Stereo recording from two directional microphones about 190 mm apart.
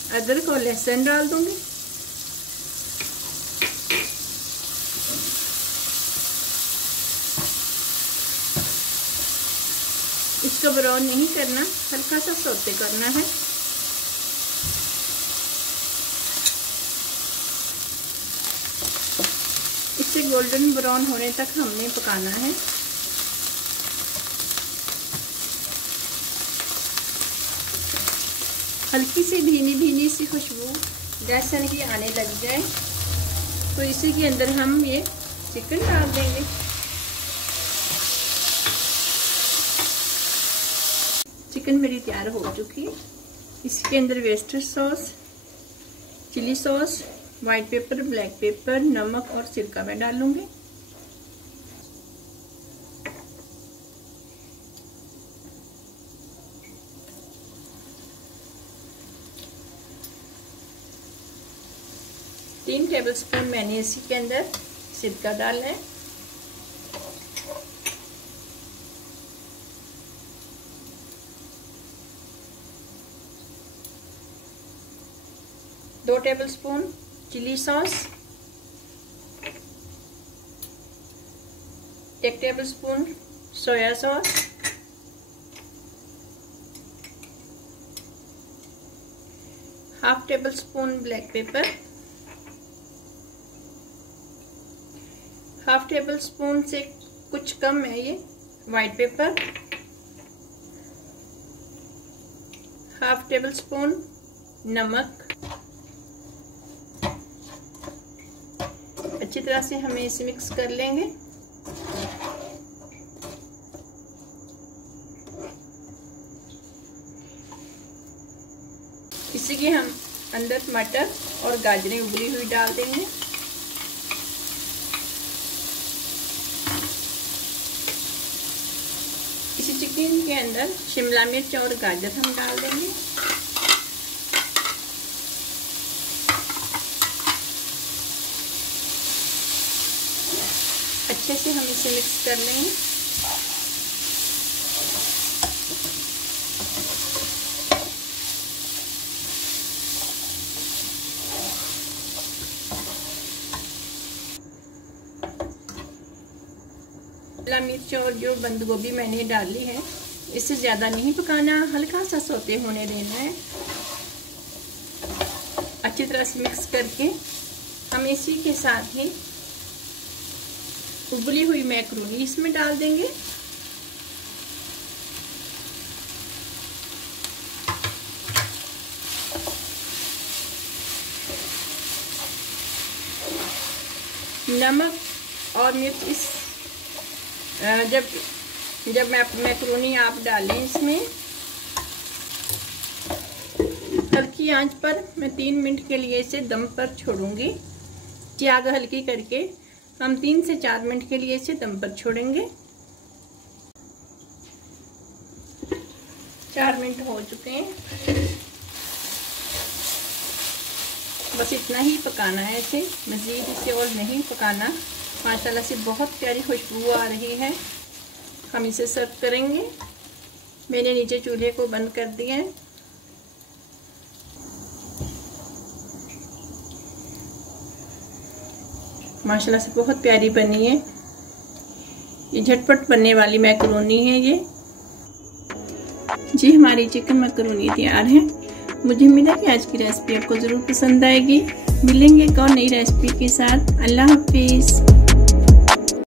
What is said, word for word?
अदरक और लहसुन डाल दूंगी। इसको ब्राउन नहीं करना, हल्का सा सौते करना है। इसे गोल्डन ब्राउन होने तक हमने पकाना है। हल्की सी भीनी भीनी सी खुशबू लहसुन की आने लग जाए तो इसी के अंदर हम ये चिकन डाल देंगे। चिकन मेरी तैयार हो चुकी है। इसके अंदर Wester sauce, chilli sauce, white paper, black pepper, नमक और सिरका मैं डालूंगी। तीन टेबलस्पून मैंने इसी के अंदर सिरका डालना है। दो टेबलस्पून चिली सॉस, एक tablespoon soya sauce, half table spoon black pepper, half table spoon से कुछ कम है ये white paper, half table spoon नमक। अच्छी तरह से हमें इसे मिक्स कर लेंगे। इसी के हम अंदर मटर और गाजरें उबली हुई डाल देंगे। इसी चिकन के अंदर शिमला मिर्च और गाजर हम डाल देंगे। अच्छे से हम इसे मिक्स कर लेंगे। शिमला मिर्च और जो बंद गोभी मैंने डाली है इससे ज़्यादा नहीं पकाना, हल्का सा सौते होने देना है। अच्छी तरह से मिक्स करके हम इसी के साथ ही उबली हुई मैक्रोनी इसमें डाल देंगे। नमक और मिर्च इस जब जब मैं मैक्रोनी आप डालें इसमें हल्की आंच पर मैं तीन मिनट के लिए इसे दम पर छोड़ूंगी। आग हल्की करके हम तीन से चार मिनट के लिए इसे दम पर छोड़ेंगे। चार मिनट हो चुके हैं, बस इतना ही पकाना है इसे, मज़ीद इसे और नहीं पकाना। माशाल्लाह से बहुत प्यारी खुशबू आ रही है। हम इसे सर्व करेंगे। मैंने नीचे चूल्हे को बंद कर दिया है। माशाल्लाह से बहुत प्यारी बनी है। ये झटपट बनने वाली मैक्रोनी है ये। जी हमारी चिकन मैक्रोनी तैयार है। मुझे उम्मीद है कि आज की रेसिपी आपको ज़रूर पसंद आएगी। मिलेंगे एक और नई रेसिपी के साथ। अल्लाह हाफिज़।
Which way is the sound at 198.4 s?
60° right (ahead or behind).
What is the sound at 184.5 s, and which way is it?
Speech, 60° right (ahead or behind).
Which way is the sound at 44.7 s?
60° right (ahead or behind).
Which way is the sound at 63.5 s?
65° right (ahead or behind).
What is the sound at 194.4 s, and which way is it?
Speech, 70° right (ahead or behind).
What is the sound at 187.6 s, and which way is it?
Speech, 65° right (ahead or behind).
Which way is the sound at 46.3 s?
60° right (ahead or behind).